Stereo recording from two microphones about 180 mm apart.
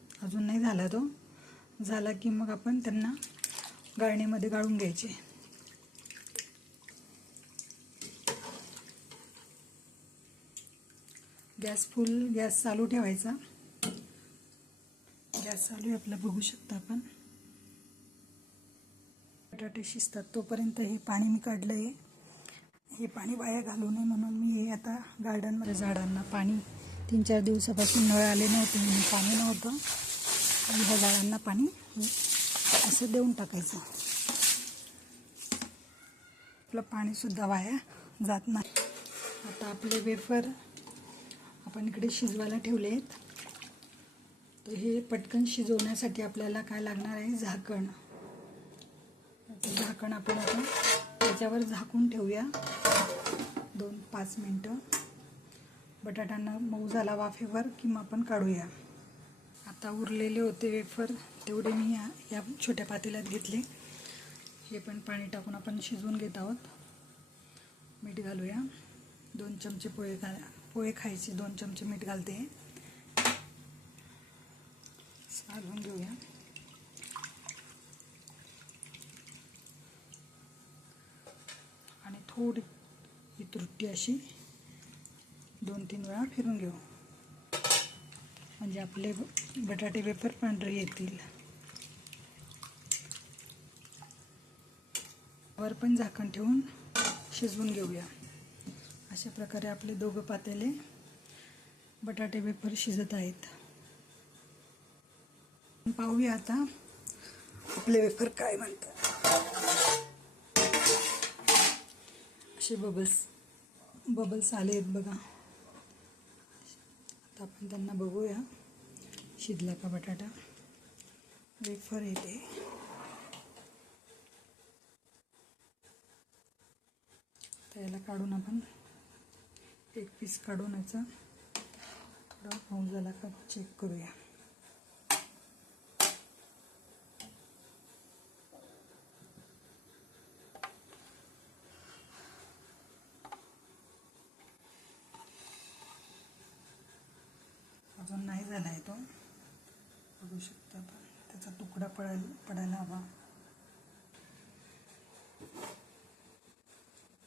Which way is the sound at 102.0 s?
10° left (ahead or behind).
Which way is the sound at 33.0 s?
25° right (ahead or behind).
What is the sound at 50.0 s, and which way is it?
Speech, 10° left (ahead or behind).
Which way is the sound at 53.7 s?
5° left (ahead or behind).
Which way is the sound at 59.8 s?
Centre (ahead or behind).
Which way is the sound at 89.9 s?
Centre (ahead or behind).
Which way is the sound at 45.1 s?
5° right (ahead or behind).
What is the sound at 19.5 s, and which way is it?
A woman's voice, 5° right (ahead or behind).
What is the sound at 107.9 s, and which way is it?
Speech, centre (ahead or behind).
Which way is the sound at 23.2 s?
10° right (ahead or behind).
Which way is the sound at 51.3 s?
5° left (ahead or behind).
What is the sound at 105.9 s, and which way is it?
Speech, centre (ahead or behind).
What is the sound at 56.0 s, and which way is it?
Speech, centre (ahead or behind).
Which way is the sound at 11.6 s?
5° right (ahead or behind).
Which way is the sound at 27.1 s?
20° right (ahead or behind).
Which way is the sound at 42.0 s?
5° right (ahead or behind).